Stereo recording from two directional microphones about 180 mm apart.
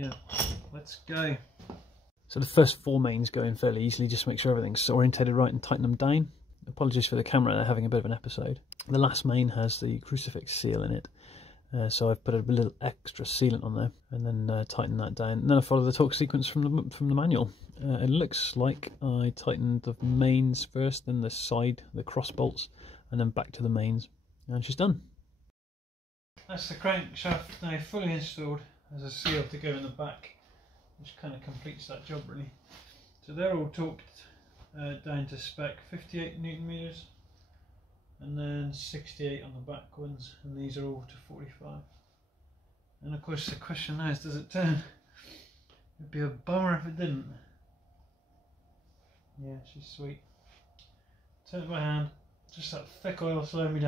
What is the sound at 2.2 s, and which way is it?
Speech, 30° left (ahead or behind).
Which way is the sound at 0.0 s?
15° left (ahead or behind).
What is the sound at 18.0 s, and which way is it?
Speech, 35° left (ahead or behind).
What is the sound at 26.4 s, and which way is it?
Speech, centre (ahead or behind).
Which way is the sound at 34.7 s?
5° left (ahead or behind).